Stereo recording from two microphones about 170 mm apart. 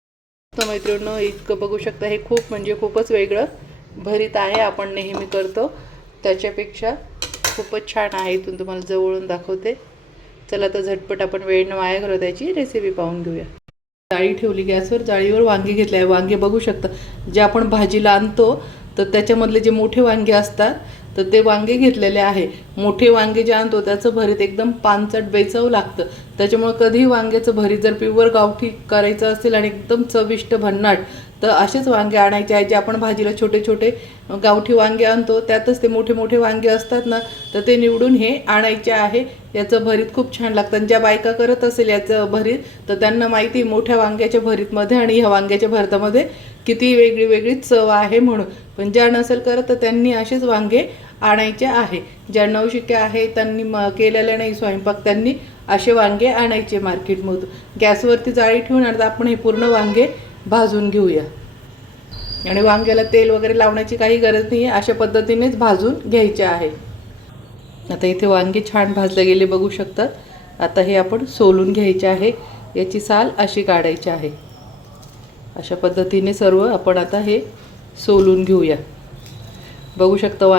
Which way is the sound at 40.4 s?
40° left (ahead or behind).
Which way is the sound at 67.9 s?
35° left (ahead or behind).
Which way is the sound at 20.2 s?
40° left (ahead or behind).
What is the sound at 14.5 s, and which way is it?
A woman's voice, 45° left (ahead or behind).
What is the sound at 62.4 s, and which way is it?
A woman's voice, 40° left (ahead or behind).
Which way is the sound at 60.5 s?
25° left (ahead or behind).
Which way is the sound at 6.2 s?
25° right (ahead or behind).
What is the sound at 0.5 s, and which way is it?
Speech, centre (ahead or behind).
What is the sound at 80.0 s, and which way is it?
A woman's voice, 40° left (ahead or behind).